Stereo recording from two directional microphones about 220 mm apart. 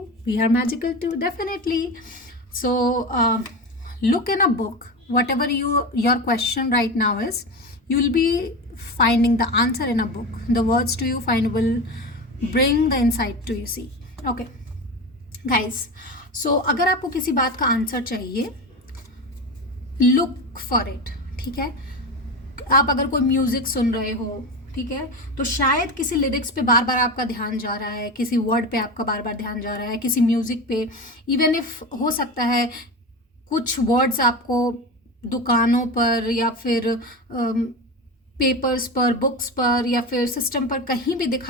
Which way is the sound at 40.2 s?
40° left (ahead or behind).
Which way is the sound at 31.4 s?
40° left (ahead or behind).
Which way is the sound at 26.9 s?
40° left (ahead or behind).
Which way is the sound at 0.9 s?
40° left (ahead or behind).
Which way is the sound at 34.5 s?
15° left (ahead or behind).